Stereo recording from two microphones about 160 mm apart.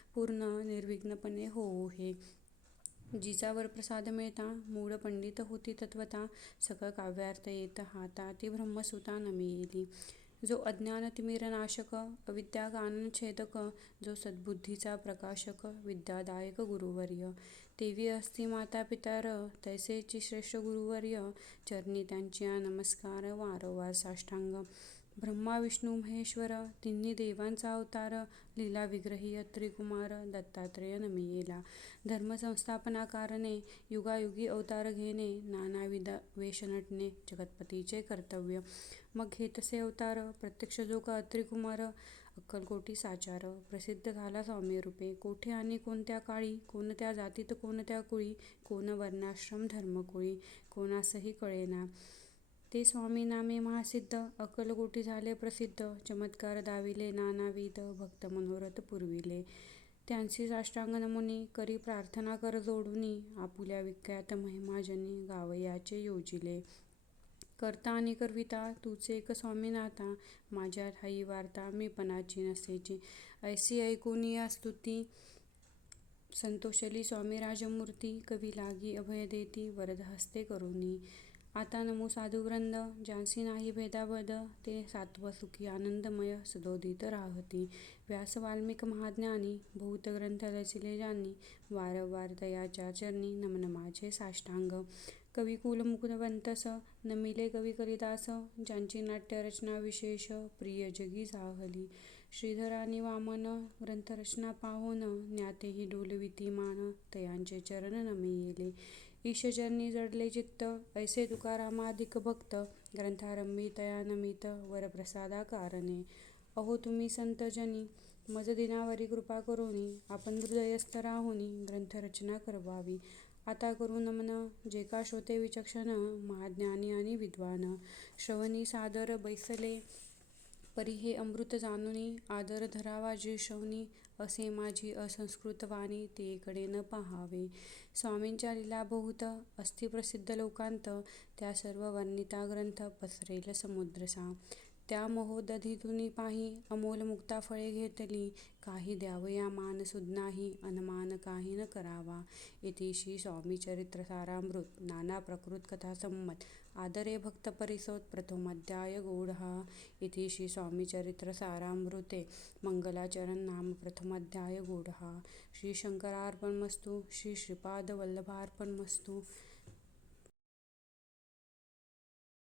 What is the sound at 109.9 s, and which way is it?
A woman's voice, 30° left (ahead or behind).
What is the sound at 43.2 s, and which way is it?
A woman's voice, 30° left (ahead or behind).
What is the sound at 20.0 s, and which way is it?
Speech, 5° left (ahead or behind).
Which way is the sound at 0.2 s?
25° left (ahead or behind).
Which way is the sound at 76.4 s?
30° left (ahead or behind).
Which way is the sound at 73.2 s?
30° left (ahead or behind).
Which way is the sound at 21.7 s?
25° left (ahead or behind).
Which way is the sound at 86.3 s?
35° left (ahead or behind).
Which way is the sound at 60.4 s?
35° left (ahead or behind).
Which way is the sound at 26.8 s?
5° left (ahead or behind).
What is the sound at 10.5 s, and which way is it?
A woman's voice, 30° left (ahead or behind).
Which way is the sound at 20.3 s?
25° left (ahead or behind).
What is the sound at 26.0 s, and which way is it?
A woman's voice, 30° left (ahead or behind).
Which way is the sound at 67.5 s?
30° left (ahead or behind).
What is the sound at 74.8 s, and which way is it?
Speech, 5° left (ahead or behind).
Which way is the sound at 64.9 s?
35° left (ahead or behind).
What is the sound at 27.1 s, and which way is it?
A woman's voice, 30° left (ahead or behind).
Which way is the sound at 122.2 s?
35° left (ahead or behind).